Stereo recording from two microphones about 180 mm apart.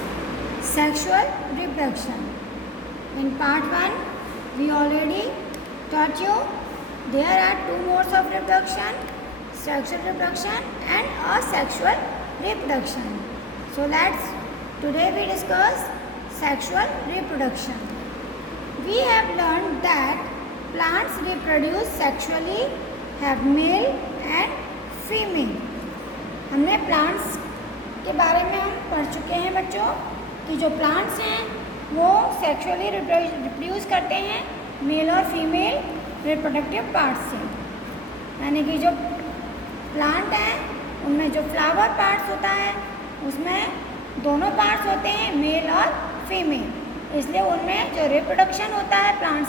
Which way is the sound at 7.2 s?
20° left (ahead or behind).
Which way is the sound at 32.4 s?
5° left (ahead or behind).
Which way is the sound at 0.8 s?
15° left (ahead or behind).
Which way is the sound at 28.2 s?
20° left (ahead or behind).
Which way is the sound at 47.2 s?
10° left (ahead or behind).